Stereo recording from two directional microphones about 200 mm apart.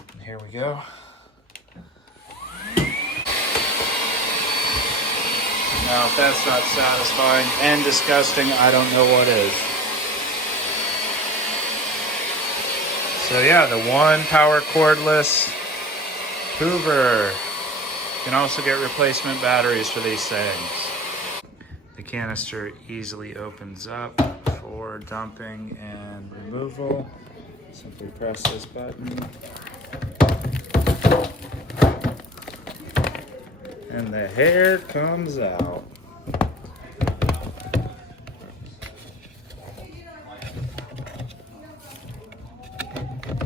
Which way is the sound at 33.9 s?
85° left.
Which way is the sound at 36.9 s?
5° left (ahead or behind).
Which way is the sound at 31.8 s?
5° left (ahead or behind).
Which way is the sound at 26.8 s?
30° left (ahead or behind).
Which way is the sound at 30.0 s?
5° left (ahead or behind).